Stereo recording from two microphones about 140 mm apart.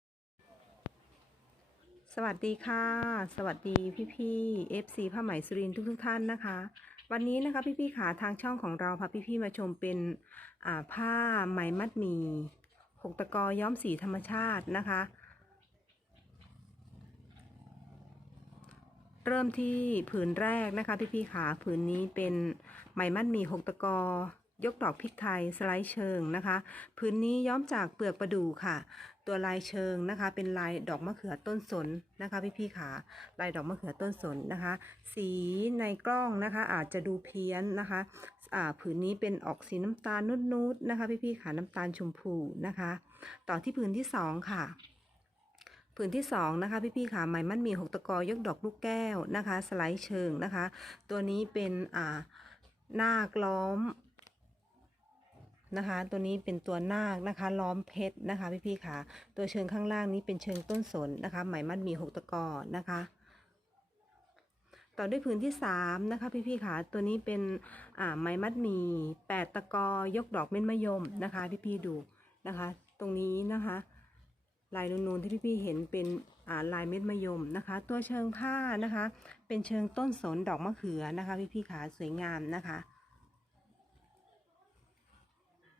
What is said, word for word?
สวัสดีค่ะสวัสดีพี่ๆ เอฟ ซี ผ้าไหมสุรินทร์ทุกๆท่านนะคะวันนี้นะคะพี่ๆขาทางช่องของเราพาพี่ๆมาชมเป็นอ่าผ้าไหมมัดหมี่หกตะกอย้อมสีธรรมชาตินะคะเริ่มที่ผืนแรกนะคะพี่ๆขาผืนนี้เป็นไหมมัดหมี่หกตะกอยกดอกพริกไทยสไลด์เชิงนะคะผืนนี้ย้อมจากเปลือกประดู่ค่ะตัวลายเชิงนะคะเป็นลายดอกมะเขือต้นสนนะคะพี่ๆขาลายดอกมะเขือต้นสนนะคะสีในกล้องนะคะอาจจะดูเพี้ยนนะคะอ่าผืนนี้เป็นออกสีน้ำตาลนุดๆนะคะพี่ๆขาน้ำตาลชมพูนะคะต่อที่ผืนที่สองค่ะผืนที่สองนะคะพี่ๆขาไหมมัดหมี่หกตะกอยกดอกลูกแก้วนะคะสไลด์เชิงนะคะตัวนี้เป็นอ่านาคล้อมนะคะตัวนี้เป็นตัวนาคนะคะล้อมเพชรนะคะพี่ๆค่ะตัวเชิงข้างล่างนี้เป็นเชิงต้นสนนะคะไหมมัดหมี่หกตะกอนะคะต่อด้วยผืนที่สามนะคะพี่ๆค่ะตัวนี้เป็นอ่าไหมมัดหมี่แปดตะกอยกดอกเม็ดมะยมนะคะพี่ๆดูนะคะตรงนี้นะคะลายนูนๆที่พี่ๆเห็นเป็นอ่าลายเม็ดมะยมนะคะตัวเชิงผ้านะคะเป็นเชิงต้นสนดอกมะเขือนะคะพี่ๆค่ะสวยงามนะคะ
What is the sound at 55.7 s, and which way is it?
A woman's voice, centre (ahead or behind).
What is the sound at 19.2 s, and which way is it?
A woman's voice, 10° left (ahead or behind).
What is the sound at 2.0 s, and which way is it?
A woman's voice, 5° left (ahead or behind).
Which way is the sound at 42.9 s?
10° right (ahead or behind).